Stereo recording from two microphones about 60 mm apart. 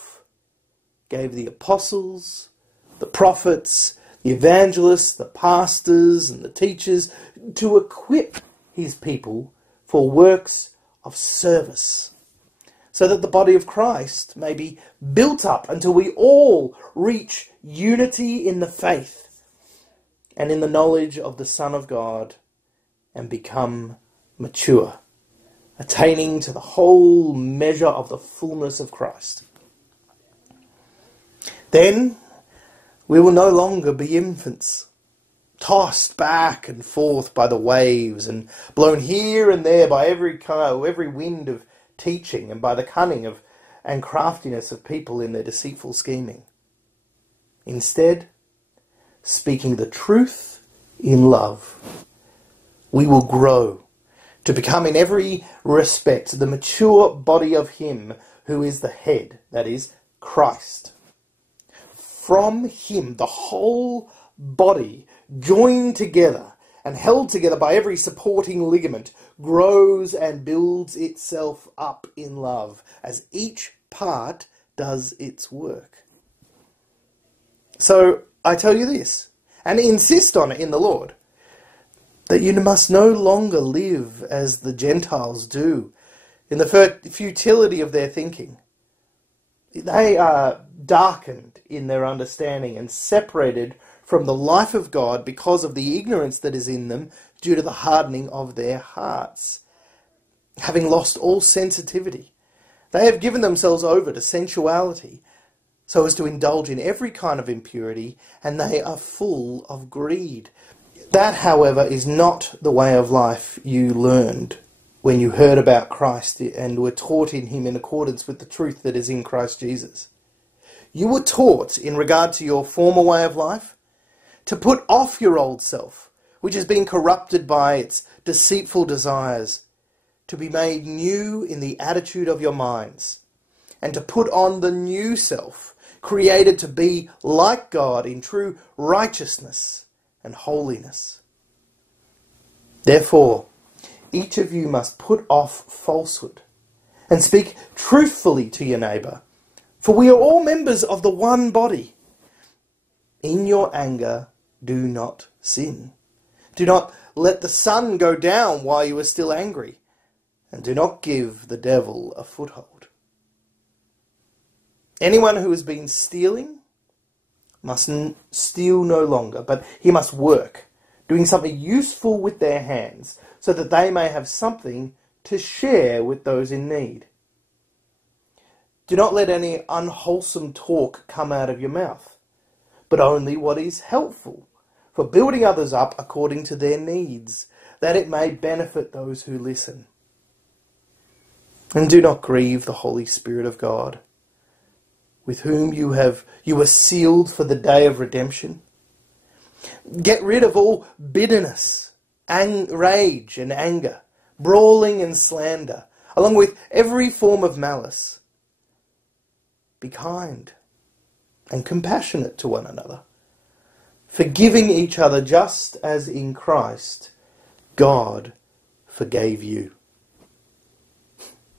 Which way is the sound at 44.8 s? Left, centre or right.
Right.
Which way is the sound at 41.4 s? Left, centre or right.
Right.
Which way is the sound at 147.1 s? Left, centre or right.
Right.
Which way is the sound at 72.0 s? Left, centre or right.
Centre.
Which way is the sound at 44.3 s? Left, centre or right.
Right.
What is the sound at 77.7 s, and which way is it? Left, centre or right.
Speech, right.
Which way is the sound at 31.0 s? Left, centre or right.
Right.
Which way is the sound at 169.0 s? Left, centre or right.
Left.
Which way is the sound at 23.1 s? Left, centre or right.
Right.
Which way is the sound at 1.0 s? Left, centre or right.
Right.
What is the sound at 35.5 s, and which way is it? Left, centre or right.
Speech, right.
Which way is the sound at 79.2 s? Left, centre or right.
Right.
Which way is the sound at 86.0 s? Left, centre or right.
Right.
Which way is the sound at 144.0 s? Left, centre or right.
Right.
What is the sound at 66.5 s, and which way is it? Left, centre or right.
Speech, right.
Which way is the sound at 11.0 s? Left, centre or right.
Centre.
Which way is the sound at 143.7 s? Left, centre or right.
Centre.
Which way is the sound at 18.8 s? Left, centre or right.
Centre.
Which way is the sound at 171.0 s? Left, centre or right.
Right.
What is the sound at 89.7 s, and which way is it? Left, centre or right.
A man's voice, right.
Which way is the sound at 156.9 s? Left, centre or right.
Right.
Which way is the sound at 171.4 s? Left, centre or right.
Right.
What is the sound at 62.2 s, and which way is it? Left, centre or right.
Speech, right.